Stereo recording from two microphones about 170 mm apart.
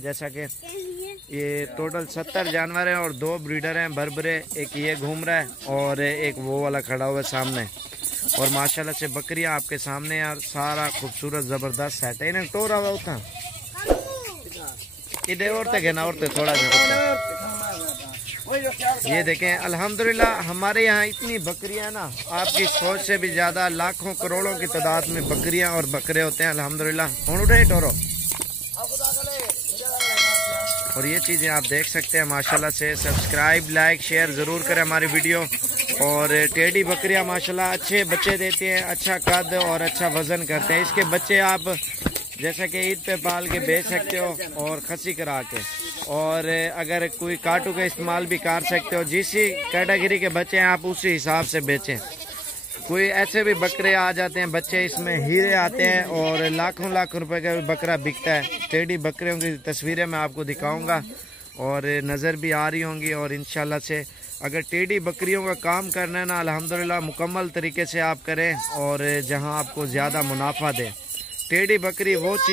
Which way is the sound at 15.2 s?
Centre (ahead or behind).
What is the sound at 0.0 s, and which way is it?
Speech, centre (ahead or behind).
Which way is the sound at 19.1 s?
Centre (ahead or behind).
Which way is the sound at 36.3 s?
Centre (ahead or behind).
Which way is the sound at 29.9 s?
Centre (ahead or behind).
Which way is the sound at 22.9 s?
Centre (ahead or behind).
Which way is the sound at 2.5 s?
Centre (ahead or behind).